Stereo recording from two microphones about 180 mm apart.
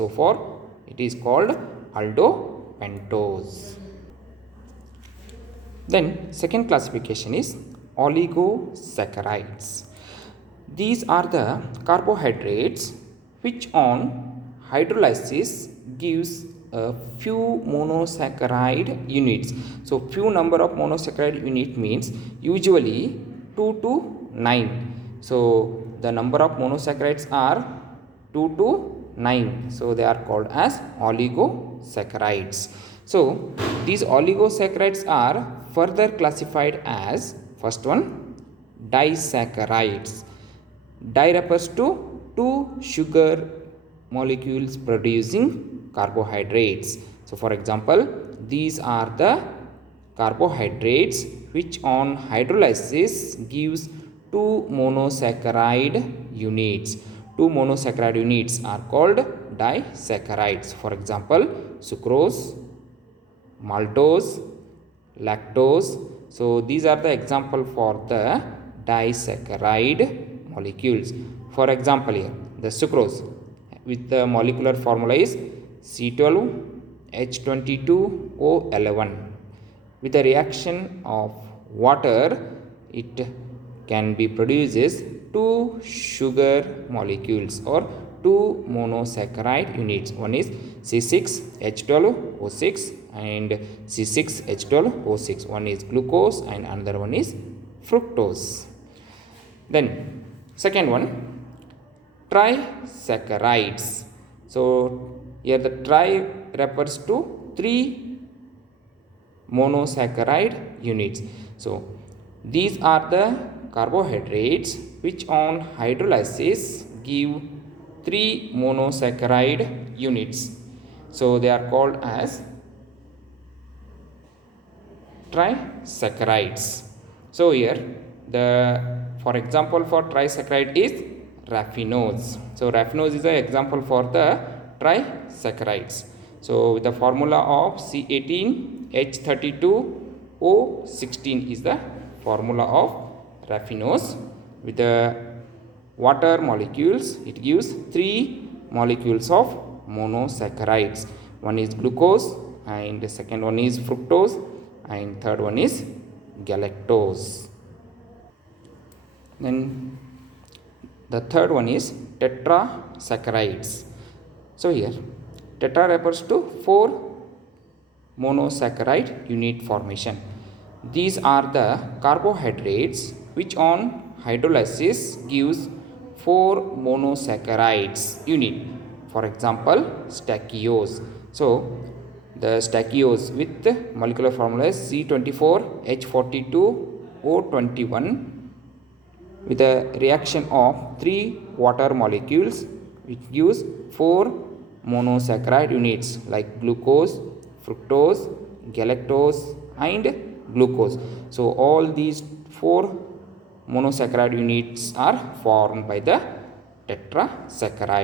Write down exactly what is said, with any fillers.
So for it is called aldopentose. Then second classification is oligosaccharides. These are the carbohydrates which on hydrolysis gives a few monosaccharide units. So few number of monosaccharide unit means usually two to nine. So the number of monosaccharides are two to nine. So they are called as oligosaccharides. So these oligosaccharides are further classified as, first one, disaccharides. Di refers to two sugar molecules producing carbohydrates. So for example, these are the carbohydrates which on hydrolysis gives two monosaccharide units. Two monosaccharide units are called disaccharides. For example, sucrose, maltose, lactose. So these are the example for the disaccharide molecules. For example, here the sucrose with the molecular formula is C twelve H twenty-two O eleven. With the reaction of water, it can be produces two sugar molecules or two monosaccharide units. One is C six H twelve O six and C six H twelve O six. One is glucose and another one is fructose. Then second one, trisaccharides. So here the tri refers to three monosaccharide units. So these are the carbohydrates which on hydrolysis give three monosaccharide units. So they are called as trisaccharides. So here the for example for trisaccharide is raffinose. So raffinose is an example for the trisaccharides. So with the formula of C eighteen H thirty-two O sixteen is the formula of raffinose. With the water molecules, it gives three molecules of monosaccharides. One is glucose and the second one is fructose and third one is galactose. Then the third one is tetrasaccharides. So here tetra refers to four monosaccharide unit formation. These are the carbohydrates which on hydrolysis gives four monosaccharides unit. For example, stachyose. So the stachyose with the molecular formula is C twenty-four H forty-two O twenty-one. With the reaction of three water molecules, which gives four monosaccharide units like glucose, fructose, galactose and glucose. So all these four monosaccharide units are formed by the tetrasaccharide.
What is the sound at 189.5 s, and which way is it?
Speech, 20° right (ahead or behind).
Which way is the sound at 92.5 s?
25° right (ahead or behind).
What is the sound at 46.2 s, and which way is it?
Speech, 25° right (ahead or behind).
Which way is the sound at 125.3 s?
30° right (ahead or behind).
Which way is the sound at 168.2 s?
25° right (ahead or behind).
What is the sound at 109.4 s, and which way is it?
Speech, 20° right (ahead or behind).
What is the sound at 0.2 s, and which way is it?
Speech, 20° right (ahead or behind).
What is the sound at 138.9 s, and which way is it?
A man's voice, 30° right (ahead or behind).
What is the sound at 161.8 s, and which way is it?
Speech, 25° right (ahead or behind).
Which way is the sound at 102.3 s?
25° right (ahead or behind).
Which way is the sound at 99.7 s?
25° right (ahead or behind).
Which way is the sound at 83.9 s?
25° right (ahead or behind).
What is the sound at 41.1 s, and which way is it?
Speech, 25° right (ahead or behind).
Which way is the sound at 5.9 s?
25° right (ahead or behind).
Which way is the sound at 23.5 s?
20° right (ahead or behind).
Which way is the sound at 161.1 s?
25° right (ahead or behind).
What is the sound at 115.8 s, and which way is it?
A man's voice, 25° right (ahead or behind).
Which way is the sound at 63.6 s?
25° right (ahead or behind).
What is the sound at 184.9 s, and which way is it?
Speech, 25° right (ahead or behind).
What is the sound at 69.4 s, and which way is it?
Speech, 25° right (ahead or behind).